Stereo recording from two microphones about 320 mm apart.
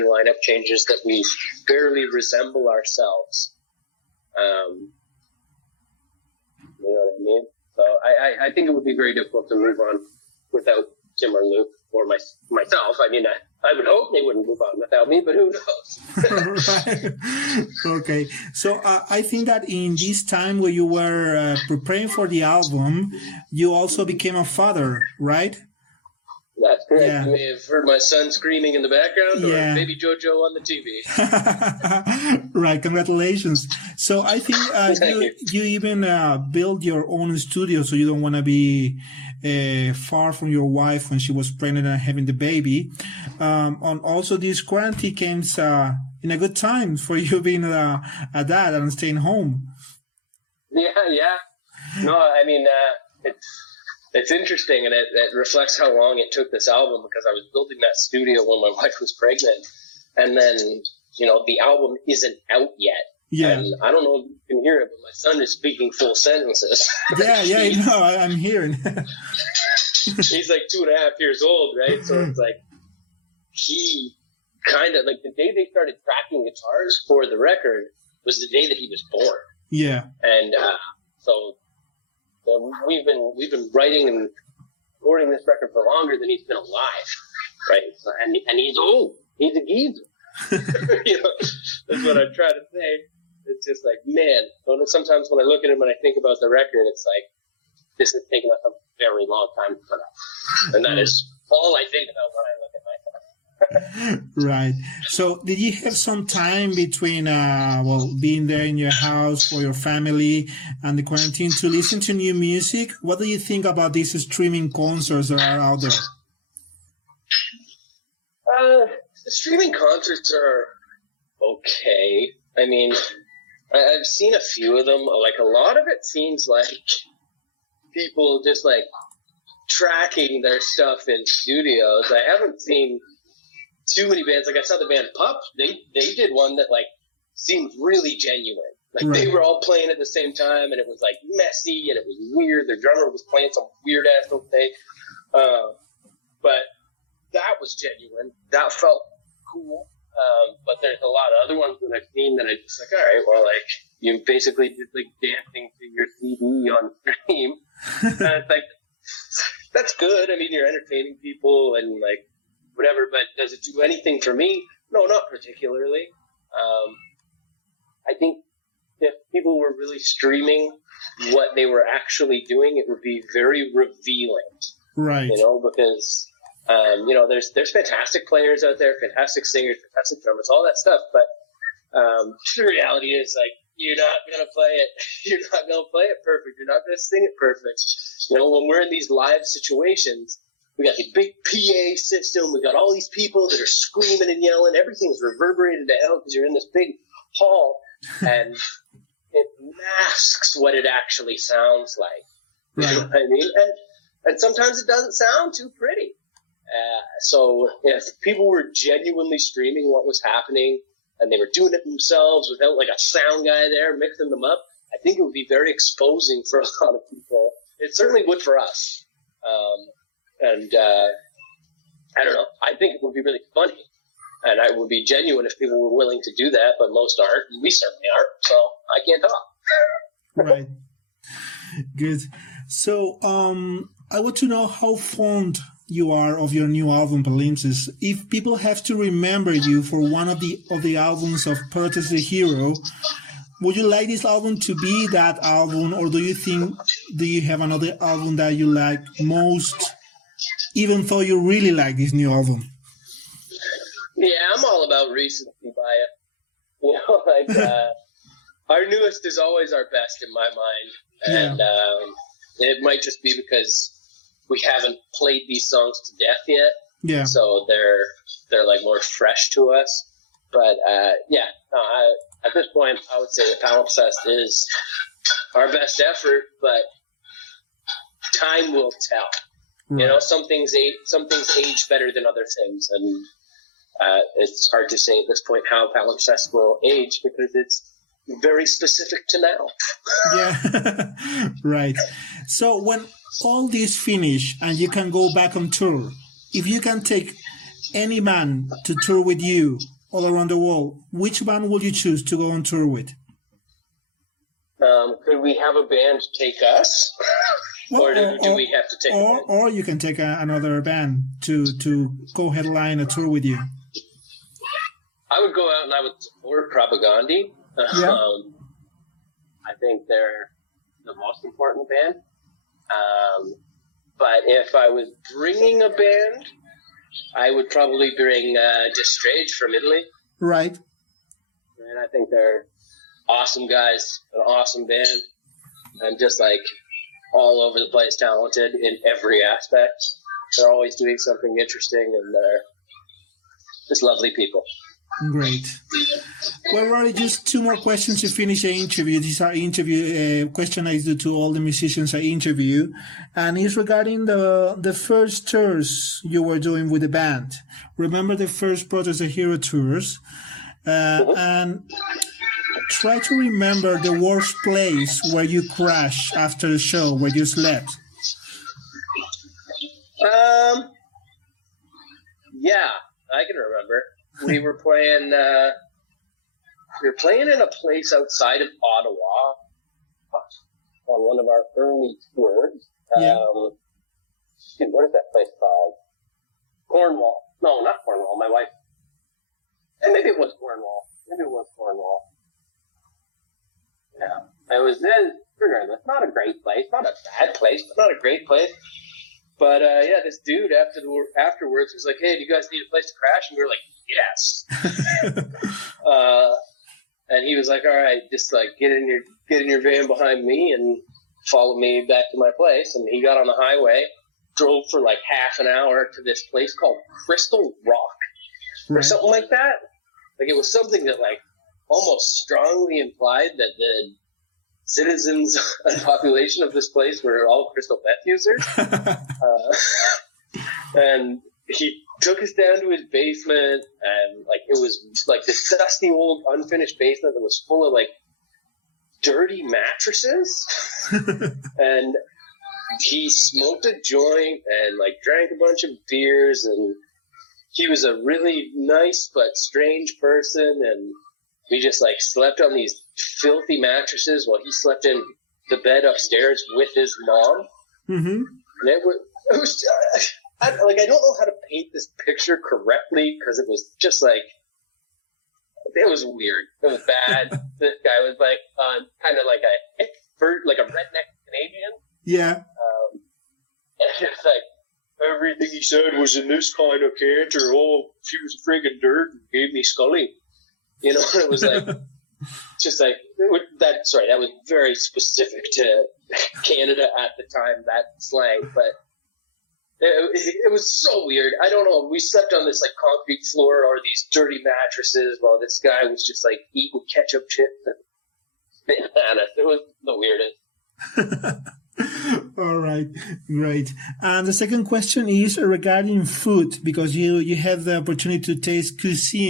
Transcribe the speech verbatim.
lineup changes that we barely resemble ourselves. Um, you know what I mean? So I, I, I think it would be very difficult to move on without Tim or Luke or my, myself. I mean, I, I would hope they wouldn't move on without me, but who knows? Right. Okay. So uh, I think that in this time where you were uh, preparing for the album, you also became a father, right? That's correct. Yeah. You may have heard my son screaming in the background, or yeah. baby Jojo on the T V. Right. Congratulations. So I think uh, you, you. you even uh, built your own studio, so you don't want to be uh, far from your wife when she was pregnant and having the baby. Um, and also, this quarantine came uh, in a good time for you being a, a dad and staying home. Yeah, yeah. No, I mean, uh, it's... It's interesting, and it, it reflects how long it took this album, because I was building that studio when my wife was pregnant, and then, you know, the album isn't out yet. Yeah. And I don't know if you can hear it, but my son is speaking full sentences. Yeah, yeah, you know, I, I'm hearing. He's like two and a half years old, right? So it's like, he kind of, like, the day they started tracking guitars for the record was the day that he was born. Yeah. And uh, so... So we've been we've been writing and recording this record for longer than he's been alive, right? So, and and he's old. He's a geezer. You know, that's what I try to say. It's just like, man. Sometimes when I look at him and I think about the record, it's like, this has taken us a very long time to put out, and that is all I think about when I look at myself. Right. So did you have some time between, uh, well, being there in your house for your family and the quarantine to listen to new music? What do you think about these streaming concerts that are out there? Uh, the streaming concerts are okay. I mean, I, I've seen a few of them. Like, a lot of it seems like people just, like, tracking their stuff in studios. I haven't seen too many bands. Like, I saw the band Pup. They they did one that, like, seemed really genuine. Like, right. They were all playing at the same time, and it was, like, messy, and it was weird. Their drummer was playing some weird-ass thing. Uh, but that was genuine. That felt cool. Um, but there's a lot of other ones that I've seen that I just like, all right, well, like, you basically just, like, dancing to your C D on stream. And it's like, that's good. I mean, you're entertaining people and, like, whatever, but does it do anything for me? No, not particularly. Um, I think if people were really streaming what they were actually doing, it would be very revealing. Right. You know, because, um, you know, there's there's fantastic players out there, fantastic singers, fantastic drummers, all that stuff, but um, the reality is, like, you're not going to play it. You're not going to play it perfect. You're not going to sing it perfect. You know, when we're in these live situations, we got the big P A system. We got all these people that are screaming and yelling. Everything's reverberated out because you're in this big hall, and it masks what it actually sounds like. Right. You know what I mean? And, and sometimes it doesn't sound too pretty. Uh, so if people were genuinely streaming what was happening and they were doing it themselves without, like, a sound guy there mixing them up, I think it would be very exposing for a lot of people. It certainly would for us. Um, And, uh, I don't know, I think it would be really funny, and it would be genuine if people were willing to do that, but most aren't, and we certainly aren't, so I can't talk. Right. Good. So, um, I want to know how fond you are of your new album, Palimpsest. If people have to remember you for one of the, of the albums of Perte's The Hero, would you like this album to be that album, or do you think, do you have another album that you like most, even though you really like this new album? Yeah, I'm all about recency bias. You know, like uh, our newest is always our best in my mind, and yeah. um, it might just be because we haven't played these songs to death yet. Yeah. So they're they're like more fresh to us. But uh, yeah, no, I, at this point, I would say that Palimpsest is our best effort, but time will tell. Right. You know, some things age, some things age better than other things, and uh, it's hard to say at this point how Palimpsest will age because it's very specific to now. Yeah, right. So when all this finish and you can go back on tour, if you can take any band to tour with you all around the world, which band would you choose to go on tour with? Um, could we have a band take us? Well, or, do, or do we have to take or, a band? Or you can take a, another band to, to co-headline a tour with you. I would go out and I would support Propagandhi. Yeah. Um, I think they're the most important band. Um, but if I was bringing a band, I would probably bring uh, Destrage from Italy. Right. And I think they're awesome guys, an awesome band, and just like all over the place talented in every aspect. They're always doing something interesting, and they're just lovely people. Great. Well, Roddy, just two more questions to finish the interview. These are interview uh, question I do to all the musicians I interview, and it's regarding the the first tours you were doing with the band. Remember the first Protest the Hero tours, uh, mm-hmm. and try to remember the worst place where you crashed after the show, where you slept. Um. Yeah, I can remember. We were playing. Uh, we were playing in a place outside of Ottawa on one of our early tours. Yeah. Um, shit, what is that place called? Cornwall. No, not Cornwall. My wife. And maybe it was Cornwall. Maybe it was Cornwall. Yeah, it was. It, regardless, not a great place, not a bad place, but not a great place. But uh, yeah, this dude after the afterwards was like, "Hey, do you guys need a place to crash?" And we were like, "Yes." uh, and he was like, "All right, just like get in your get in your van behind me and follow me back to my place." And he got on the highway, drove for like half an hour to this place called Crystal Rock or right. something like that. Like it was something that like almost strongly implied that the citizens and population of this place were all crystal meth users. uh, and he took us down to his basement, and like it was like this dusty old unfinished basement that was full of like dirty mattresses. And he smoked a joint and like drank a bunch of beers, and he was a really nice but strange person, and we just like slept on these filthy mattresses while he slept in the bed upstairs with his mom. Mm-hmm. And it was, it was just, I, like I don't know how to paint this picture correctly because it was just like it was weird. It was bad. This guy was like uh, kind of like a like a redneck Canadian. Yeah. Um, and just like everything he said was in this kind of canter. Oh, she was friggin' dirt and gave me Scully. You know, it was like, just like, it, that, sorry, that was very specific to Canada at the time, that slang, but it, it, it was so weird. I don't know, we slept on this, like, concrete floor or these dirty mattresses while this guy was just, like, eating ketchup chips and spitting at us. It was the weirdest. All right, great. And the second question is regarding food, because you, you have the opportunity to taste cuisine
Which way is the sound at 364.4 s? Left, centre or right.
Left.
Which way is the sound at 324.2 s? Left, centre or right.
Left.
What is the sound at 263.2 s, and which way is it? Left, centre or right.
Speech, left.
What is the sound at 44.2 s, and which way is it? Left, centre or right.
Speech, left.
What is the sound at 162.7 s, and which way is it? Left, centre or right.
Speech, left.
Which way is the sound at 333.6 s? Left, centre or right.
Left.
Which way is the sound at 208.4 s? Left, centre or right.
Left.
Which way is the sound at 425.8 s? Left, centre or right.
Left.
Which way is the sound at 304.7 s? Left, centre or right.
Left.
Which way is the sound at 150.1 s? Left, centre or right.
Left.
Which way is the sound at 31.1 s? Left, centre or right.
Centre.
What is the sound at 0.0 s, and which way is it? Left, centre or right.
Speech, left.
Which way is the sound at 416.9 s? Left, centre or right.
Left.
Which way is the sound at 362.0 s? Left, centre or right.
Left.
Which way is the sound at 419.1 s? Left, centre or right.
Left.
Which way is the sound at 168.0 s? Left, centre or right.
Left.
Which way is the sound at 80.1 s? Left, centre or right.
Left.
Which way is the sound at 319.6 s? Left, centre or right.
Left.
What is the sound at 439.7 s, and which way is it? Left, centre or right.
A man's voice, left.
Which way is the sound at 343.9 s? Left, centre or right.
Left.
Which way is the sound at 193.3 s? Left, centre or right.
Left.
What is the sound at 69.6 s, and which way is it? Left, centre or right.
Music, left.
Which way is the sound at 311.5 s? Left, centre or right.
Left.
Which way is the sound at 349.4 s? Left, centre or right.
Right.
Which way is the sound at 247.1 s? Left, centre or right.
Right.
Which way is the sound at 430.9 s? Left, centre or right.
Left.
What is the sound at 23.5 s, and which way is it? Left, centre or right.
Speech, right.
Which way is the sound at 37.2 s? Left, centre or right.
Left.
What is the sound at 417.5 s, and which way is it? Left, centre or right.
A man's voice, left.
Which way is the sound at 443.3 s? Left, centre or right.
Left.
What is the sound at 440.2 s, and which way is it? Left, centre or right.
Speech, left.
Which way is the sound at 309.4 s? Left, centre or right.
Right.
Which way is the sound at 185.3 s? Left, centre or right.
Left.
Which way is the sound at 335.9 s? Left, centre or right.
Left.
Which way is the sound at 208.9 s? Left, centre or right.
Left.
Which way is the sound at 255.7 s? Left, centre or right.
Left.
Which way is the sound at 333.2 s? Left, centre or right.
Left.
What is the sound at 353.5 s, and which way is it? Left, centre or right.
Speech, left.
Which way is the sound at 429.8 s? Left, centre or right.
Left.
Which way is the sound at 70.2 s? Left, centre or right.
Left.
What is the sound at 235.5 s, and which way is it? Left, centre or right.
A man's voice, right.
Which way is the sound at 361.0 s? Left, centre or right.
Left.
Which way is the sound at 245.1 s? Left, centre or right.
Right.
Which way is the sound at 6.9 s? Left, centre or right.
Left.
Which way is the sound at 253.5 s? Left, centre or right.
Left.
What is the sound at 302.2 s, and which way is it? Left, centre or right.
Speech, right.